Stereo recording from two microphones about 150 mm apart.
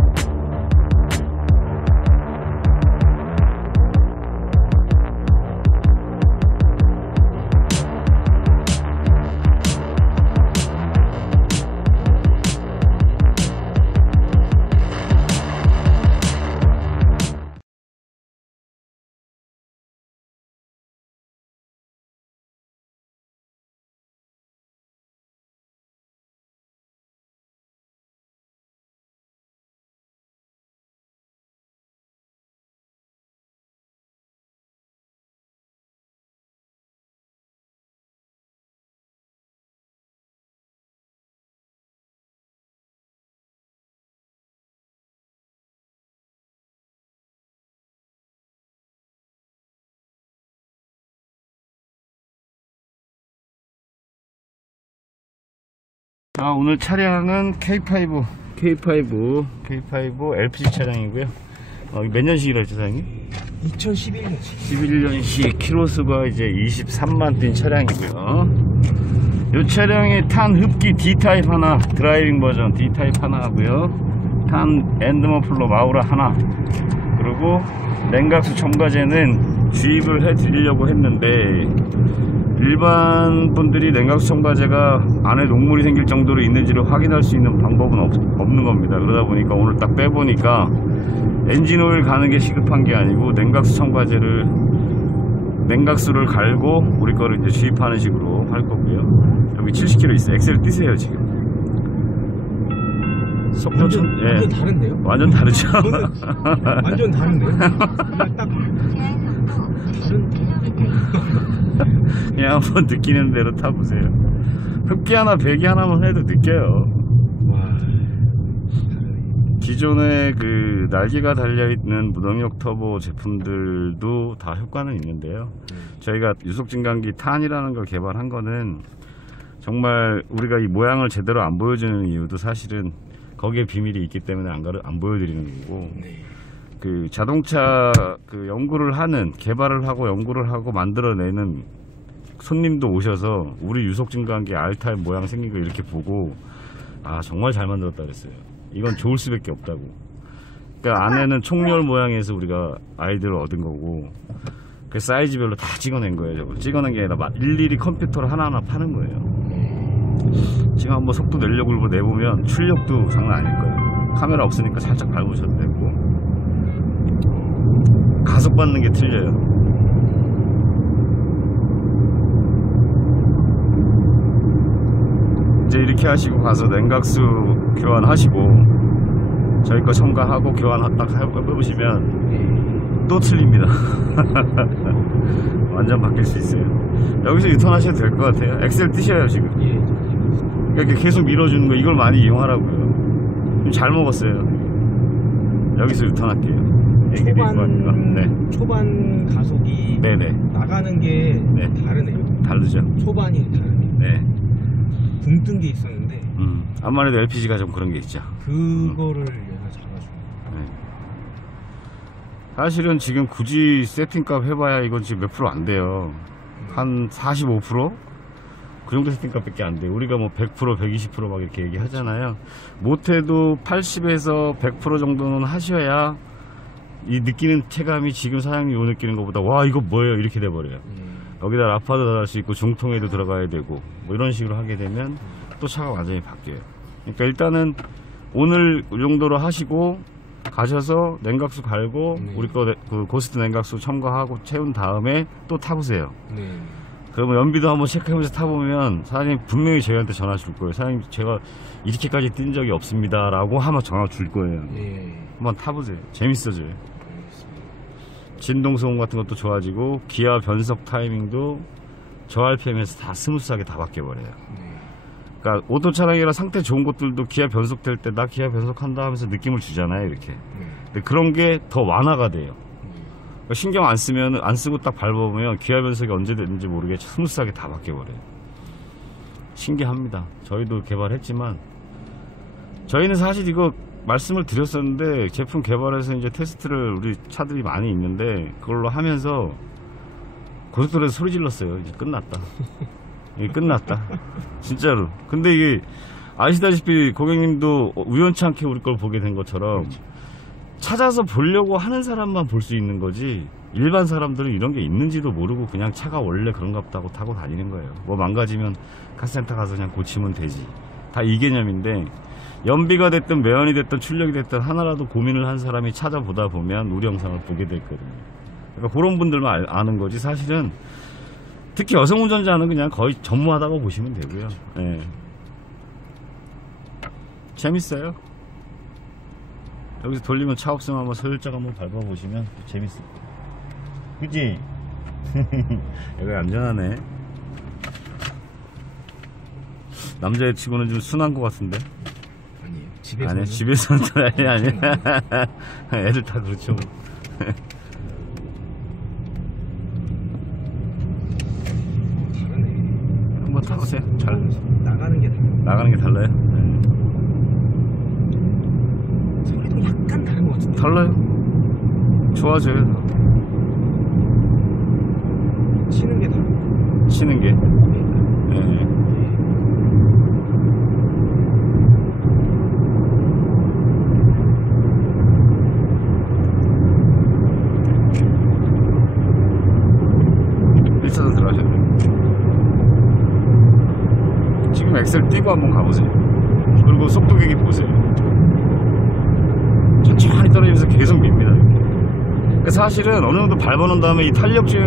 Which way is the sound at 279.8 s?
35° left (ahead or behind).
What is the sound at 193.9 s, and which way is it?
Speech, 35° left (ahead or behind).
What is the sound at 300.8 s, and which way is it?
Speech, 35° left (ahead or behind).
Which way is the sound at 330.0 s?
35° left (ahead or behind).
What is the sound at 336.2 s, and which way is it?
A man's voice, 20° left (ahead or behind).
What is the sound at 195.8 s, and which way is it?
Speech, 30° left (ahead or behind).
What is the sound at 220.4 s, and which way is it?
Speech, 35° left (ahead or behind).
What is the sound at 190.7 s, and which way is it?
Speech, 30° left (ahead or behind).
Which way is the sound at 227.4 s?
45° left (ahead or behind).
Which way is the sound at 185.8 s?
25° left (ahead or behind).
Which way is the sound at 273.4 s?
30° left (ahead or behind).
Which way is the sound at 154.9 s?
30° left (ahead or behind).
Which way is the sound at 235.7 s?
35° left (ahead or behind).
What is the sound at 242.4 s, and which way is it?
A man's voice, 40° left (ahead or behind).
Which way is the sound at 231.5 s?
35° left (ahead or behind).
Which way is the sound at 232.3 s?
40° left (ahead or behind).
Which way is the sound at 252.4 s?
40° left (ahead or behind).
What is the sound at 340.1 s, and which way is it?
A man's voice, 25° left (ahead or behind).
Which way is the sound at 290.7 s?
30° left (ahead or behind).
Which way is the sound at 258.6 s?
35° left (ahead or behind).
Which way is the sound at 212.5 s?
35° left (ahead or behind).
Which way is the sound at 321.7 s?
30° left (ahead or behind).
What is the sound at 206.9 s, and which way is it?
Speech, 30° left (ahead or behind).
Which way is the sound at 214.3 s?
25° left (ahead or behind).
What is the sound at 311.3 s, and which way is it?
A man's voice, 35° left (ahead or behind).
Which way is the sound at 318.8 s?
35° left (ahead or behind).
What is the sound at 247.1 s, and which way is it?
A man's voice, 30° left (ahead or behind).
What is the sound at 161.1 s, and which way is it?
A man's voice, 25° left (ahead or behind).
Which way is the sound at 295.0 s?
30° left (ahead or behind).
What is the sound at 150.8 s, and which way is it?
Speech, 30° left (ahead or behind).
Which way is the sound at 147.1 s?
40° left (ahead or behind).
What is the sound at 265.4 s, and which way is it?
Speech, 30° left (ahead or behind).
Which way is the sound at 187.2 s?
30° left (ahead or behind).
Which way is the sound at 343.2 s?
25° left (ahead or behind).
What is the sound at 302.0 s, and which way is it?
A man's voice, 40° left (ahead or behind).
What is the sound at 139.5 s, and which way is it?
A man's voice, 25° left (ahead or behind).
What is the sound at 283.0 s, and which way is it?
A man's voice, 30° left (ahead or behind).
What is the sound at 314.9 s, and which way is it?
A man's voice, 40° left (ahead or behind).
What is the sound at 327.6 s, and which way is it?
A man's voice, 25° left (ahead or behind).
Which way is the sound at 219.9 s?
50° left (ahead or behind).